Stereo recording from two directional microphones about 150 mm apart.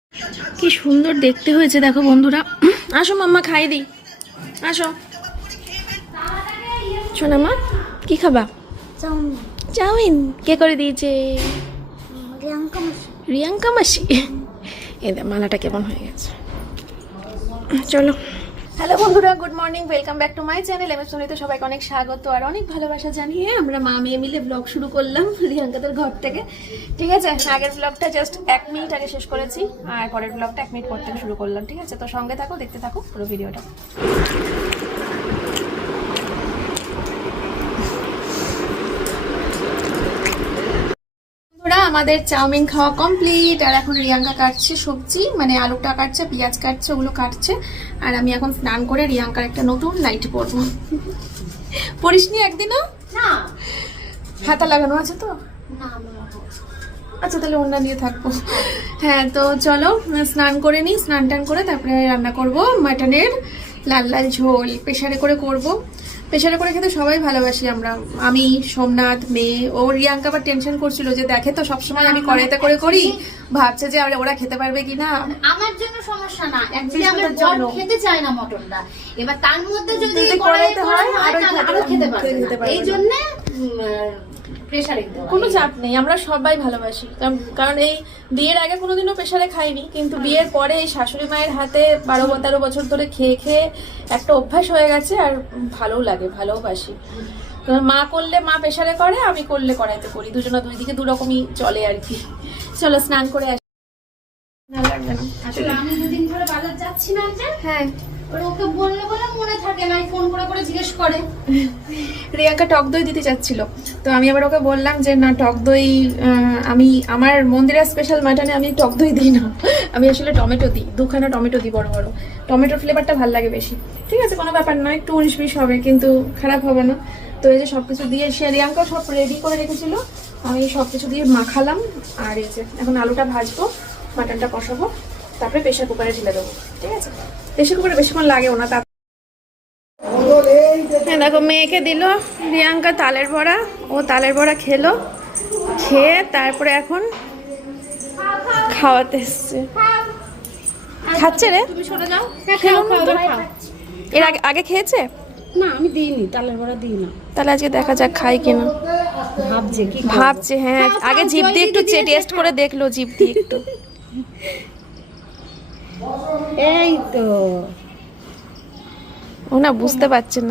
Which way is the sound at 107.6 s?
Centre (ahead or behind).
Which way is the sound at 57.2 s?
15° right (ahead or behind).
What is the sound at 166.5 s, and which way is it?
Speech, 90° right.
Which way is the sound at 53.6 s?
30° right (ahead or behind).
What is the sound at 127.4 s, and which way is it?
A woman's voice, 20° right (ahead or behind).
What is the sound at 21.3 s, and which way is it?
A woman's voice, 15° right (ahead or behind).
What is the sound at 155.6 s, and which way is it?
Speech, 90° right.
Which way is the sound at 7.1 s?
5° right (ahead or behind).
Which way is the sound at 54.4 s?
30° right (ahead or behind).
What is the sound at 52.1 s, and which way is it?
A woman's voice, 25° right (ahead or behind).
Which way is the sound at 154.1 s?
5° right (ahead or behind).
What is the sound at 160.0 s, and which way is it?
A woman's voice, 5° right (ahead or behind).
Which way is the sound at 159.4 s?
90° right.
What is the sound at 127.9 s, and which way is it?
A woman's voice, 20° right (ahead or behind).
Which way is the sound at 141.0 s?
5° right (ahead or behind).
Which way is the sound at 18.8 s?
15° right (ahead or behind).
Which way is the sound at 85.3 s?
25° right (ahead or behind).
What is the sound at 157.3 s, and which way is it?
A woman's voice, 10° right (ahead or behind).